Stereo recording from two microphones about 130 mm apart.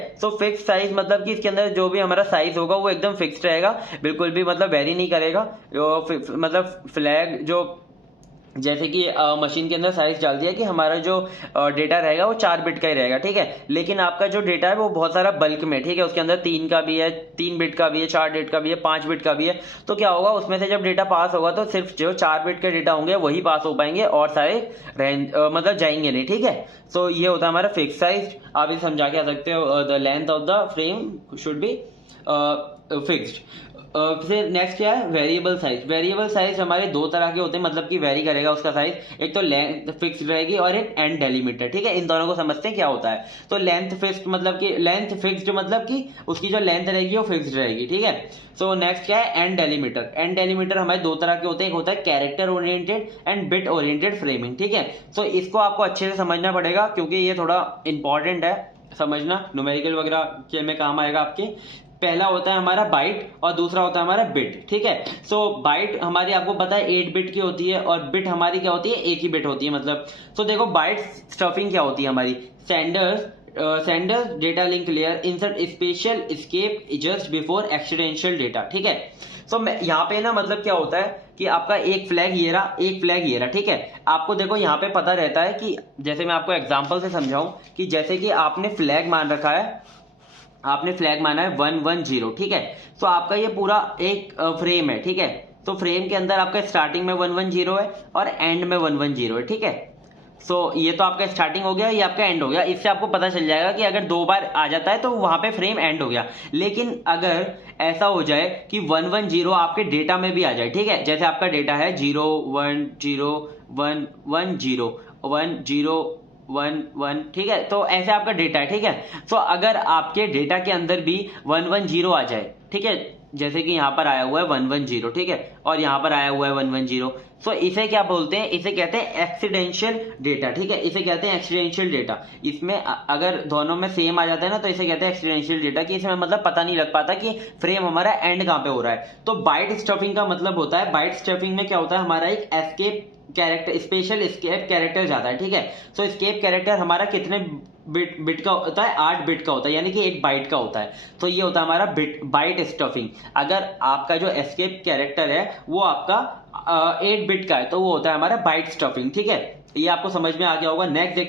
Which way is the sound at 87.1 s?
25° right (ahead or behind).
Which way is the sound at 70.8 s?
25° right (ahead or behind).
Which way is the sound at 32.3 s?
35° right (ahead or behind).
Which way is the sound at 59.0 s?
35° right (ahead or behind).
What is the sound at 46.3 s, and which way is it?
Speech, 30° right (ahead or behind).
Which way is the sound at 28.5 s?
35° right (ahead or behind).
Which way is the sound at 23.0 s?
15° right (ahead or behind).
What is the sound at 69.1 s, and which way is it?
Speech, 35° right (ahead or behind).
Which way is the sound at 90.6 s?
25° right (ahead or behind).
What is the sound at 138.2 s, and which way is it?
Speech, 25° right (ahead or behind).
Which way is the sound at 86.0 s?
5° right (ahead or behind).